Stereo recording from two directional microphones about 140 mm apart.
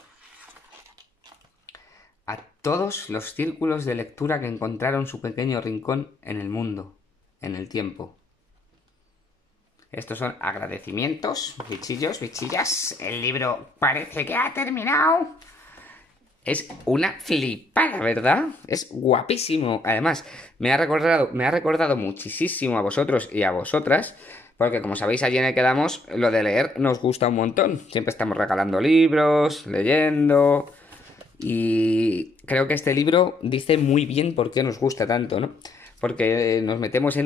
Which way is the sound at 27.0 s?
45° left (ahead or behind).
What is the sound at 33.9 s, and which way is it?
Speech, 50° left (ahead or behind).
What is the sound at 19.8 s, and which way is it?
Speech, 10° left (ahead or behind).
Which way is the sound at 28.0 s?
15° left (ahead or behind).